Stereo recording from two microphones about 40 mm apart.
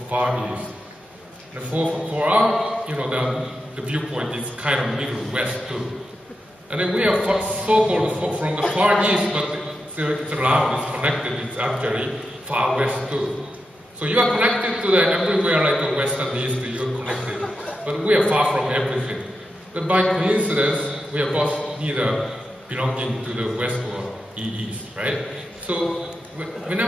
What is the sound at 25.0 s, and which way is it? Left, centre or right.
A man's voice, right.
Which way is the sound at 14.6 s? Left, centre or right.
Right.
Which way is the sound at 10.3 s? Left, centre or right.
Right.